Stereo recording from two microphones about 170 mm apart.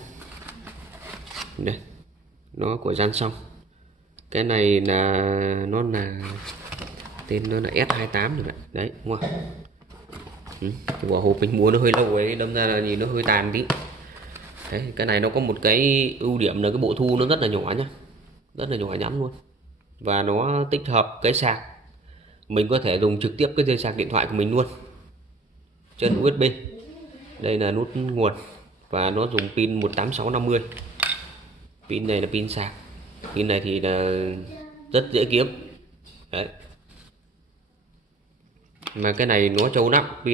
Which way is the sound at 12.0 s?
50° right (ahead or behind).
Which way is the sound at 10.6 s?
65° right (ahead or behind).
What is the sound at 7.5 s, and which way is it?
Speech, 65° right (ahead or behind).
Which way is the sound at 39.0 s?
50° right (ahead or behind).